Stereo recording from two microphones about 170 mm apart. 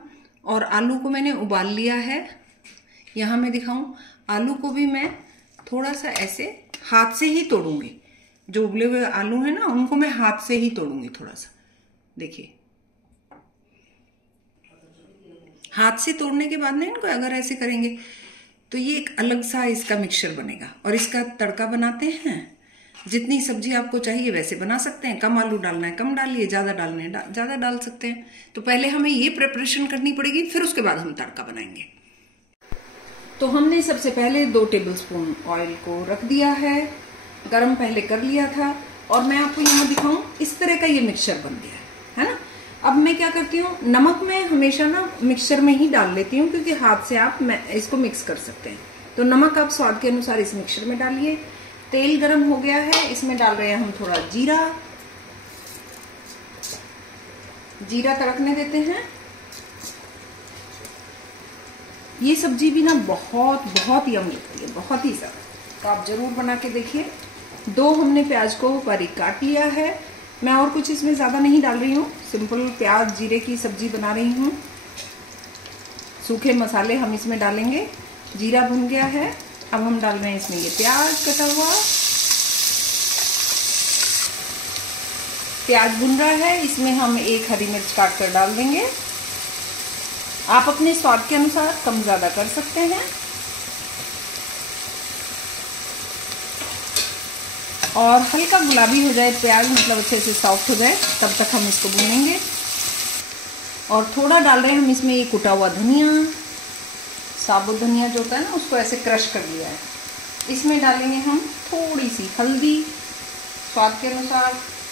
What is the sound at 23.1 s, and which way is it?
A woman's voice, 70° right (ahead or behind).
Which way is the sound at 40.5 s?
55° left (ahead or behind).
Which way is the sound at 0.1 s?
65° right (ahead or behind).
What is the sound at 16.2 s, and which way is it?
Speech, 65° right (ahead or behind).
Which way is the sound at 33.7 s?
50° left (ahead or behind).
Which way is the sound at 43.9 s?
55° left (ahead or behind).